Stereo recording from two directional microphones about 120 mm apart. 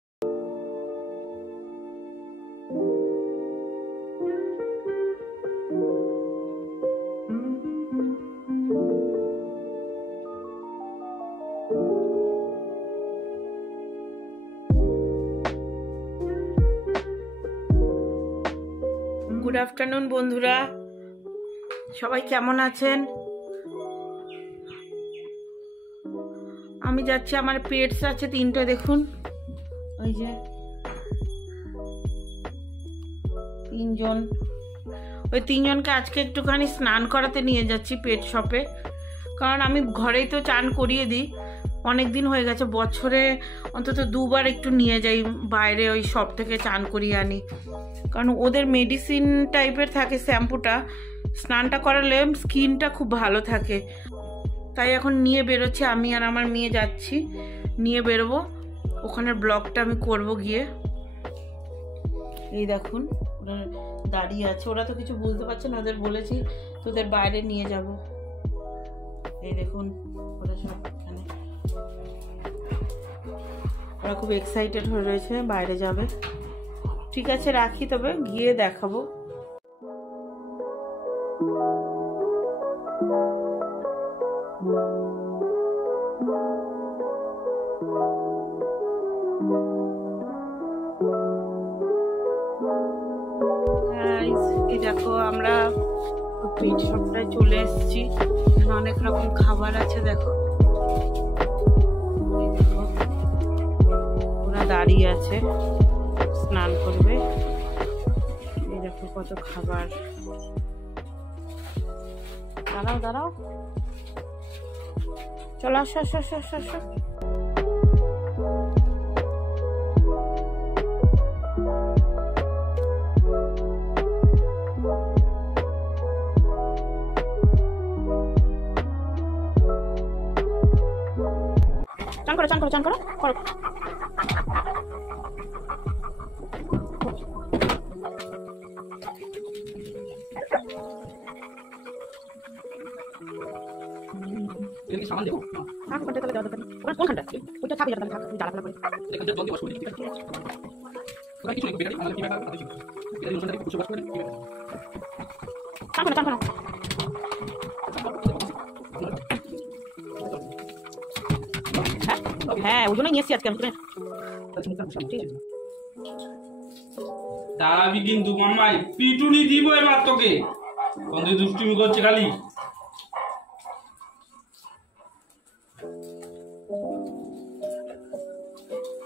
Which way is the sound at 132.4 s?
40° left (ahead or behind).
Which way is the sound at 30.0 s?
25° left (ahead or behind).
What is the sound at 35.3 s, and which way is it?
A woman's voice, 15° left (ahead or behind).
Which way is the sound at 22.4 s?
20° left (ahead or behind).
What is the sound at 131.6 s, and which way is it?
Music, centre (ahead or behind).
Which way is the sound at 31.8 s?
Centre (ahead or behind).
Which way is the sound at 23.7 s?
5° left (ahead or behind).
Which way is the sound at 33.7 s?
30° left (ahead or behind).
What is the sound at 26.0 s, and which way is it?
Music, centre (ahead or behind).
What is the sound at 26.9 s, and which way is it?
A woman's voice, 15° left (ahead or behind).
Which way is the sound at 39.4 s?
15° left (ahead or behind).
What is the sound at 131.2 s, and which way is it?
Music, 15° left (ahead or behind).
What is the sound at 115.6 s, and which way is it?
Speech, 15° left (ahead or behind).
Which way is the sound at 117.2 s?
Centre (ahead or behind).